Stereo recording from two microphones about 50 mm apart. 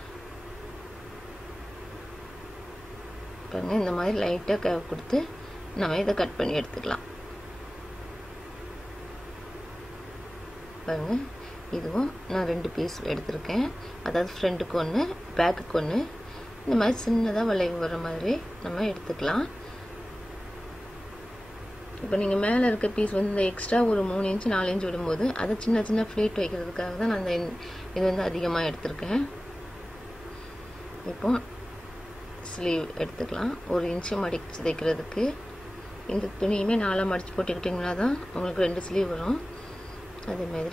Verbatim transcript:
பாருங்க இந்த மாதிரி லைட்டா கர்வ் கொடுத்து நம்ம இத கட் பண்ணி எடுத்துக்கலாம் பாருங்க இதுவும் நான் ரெண்டு பீஸ் எடுத்துர்க்கேன் அதாவது ஃப்ரண்ட்க்கு ஒன்னு பேக்குக்கு ஒன்னு இந்த மாதிரி சின்னதா வளைவு வர மாதிரி நம்ம எடுத்துக்கலாம் இப்போ நீங்க மேல இருக்க பீஸ் வந்து எக்ஸ்ட்ரா ஒரு மூணு இன்ச் நாலு இன்ச் விடும்போது அத சின்ன சின்ன ஃப்ளீட் வைக்கிறதுக்காக தான் நான் இது வந்து அதிகமா எடுத்துர்க்கேன் இப்போ ஸ்லீவ் எடுத்துக்கலாம் ஒரு இன்ச் மடிச்சு தைக்கிறதுக்கு இந்த துணியுமே நாலா மடிச்சு போட்டுக்கிட்டீங்கன்னா தான் உங்களுக்கு ரெண்டு ஸ்லீவ் வரும் அதே மாதிரி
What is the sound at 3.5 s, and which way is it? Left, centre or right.
A woman's voice, centre.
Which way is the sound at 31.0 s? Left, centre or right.
Centre.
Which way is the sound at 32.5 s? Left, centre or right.
Centre.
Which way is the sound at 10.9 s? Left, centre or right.
Centre.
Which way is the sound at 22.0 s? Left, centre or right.
Left.